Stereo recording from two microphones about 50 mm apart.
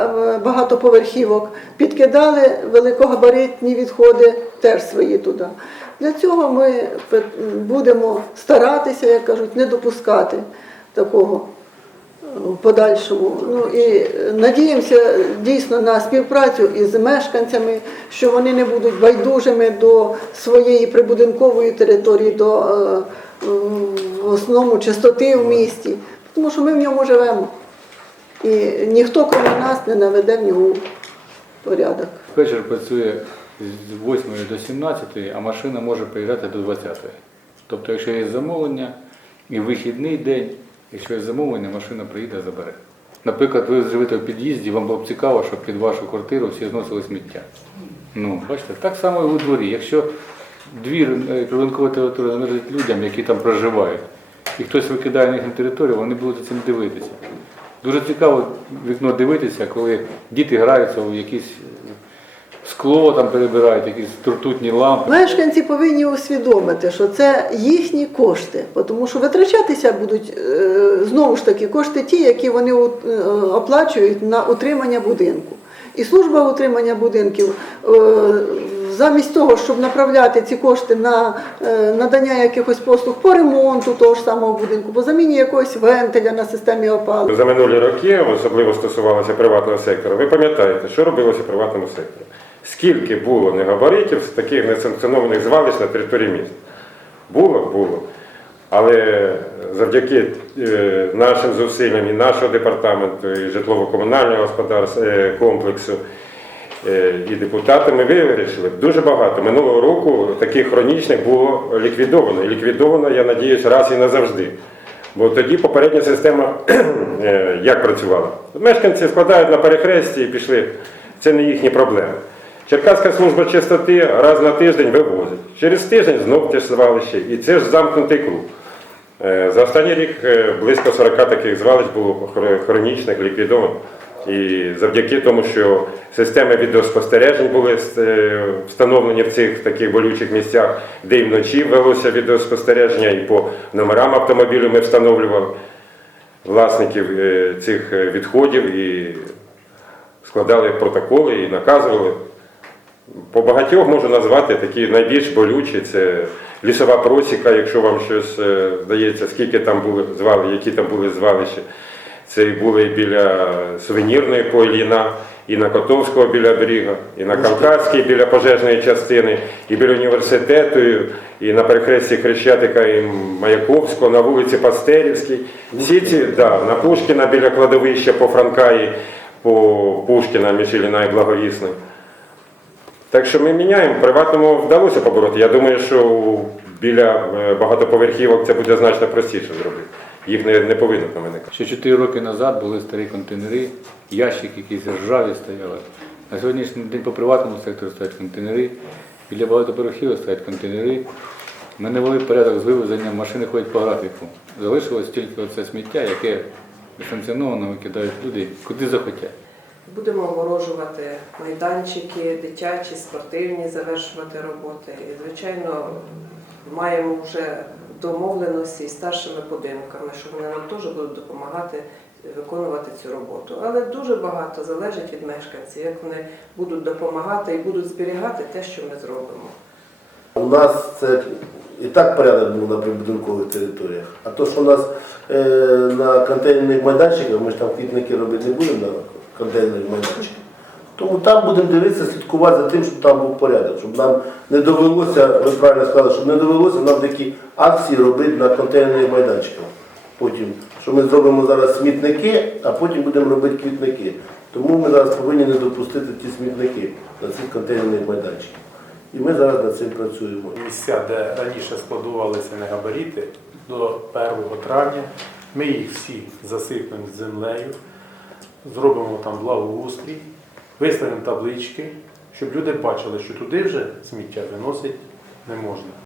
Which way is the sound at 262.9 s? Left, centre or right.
Right.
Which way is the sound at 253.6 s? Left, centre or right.
Left.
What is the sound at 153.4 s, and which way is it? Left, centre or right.
Speech, left.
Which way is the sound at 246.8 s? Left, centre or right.
Left.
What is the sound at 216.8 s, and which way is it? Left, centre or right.
A man's voice, right.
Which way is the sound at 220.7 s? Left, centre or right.
Right.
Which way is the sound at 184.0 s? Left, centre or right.
Left.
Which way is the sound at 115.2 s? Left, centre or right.
Left.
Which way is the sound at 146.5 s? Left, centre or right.
Left.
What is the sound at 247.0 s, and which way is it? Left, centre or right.
Speech, left.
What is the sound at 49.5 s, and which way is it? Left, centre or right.
Speech, right.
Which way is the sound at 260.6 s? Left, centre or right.
Right.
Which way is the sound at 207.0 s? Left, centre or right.
Right.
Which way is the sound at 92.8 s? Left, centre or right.
Left.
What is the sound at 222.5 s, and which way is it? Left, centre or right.
Speech, right.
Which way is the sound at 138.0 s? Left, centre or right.
Left.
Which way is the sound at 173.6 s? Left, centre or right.
Left.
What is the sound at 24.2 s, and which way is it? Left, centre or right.
Speech, centre.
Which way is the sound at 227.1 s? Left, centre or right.
Right.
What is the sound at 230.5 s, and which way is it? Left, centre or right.
Speech, left.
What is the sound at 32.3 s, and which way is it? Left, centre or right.
Speech, right.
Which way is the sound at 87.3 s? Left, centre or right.
Left.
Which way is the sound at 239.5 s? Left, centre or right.
Left.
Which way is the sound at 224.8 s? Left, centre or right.
Right.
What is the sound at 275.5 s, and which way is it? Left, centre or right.
Speech, right.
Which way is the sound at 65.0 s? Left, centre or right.
Centre.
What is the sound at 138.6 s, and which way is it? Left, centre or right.
Speech, left.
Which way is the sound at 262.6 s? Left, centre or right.
Right.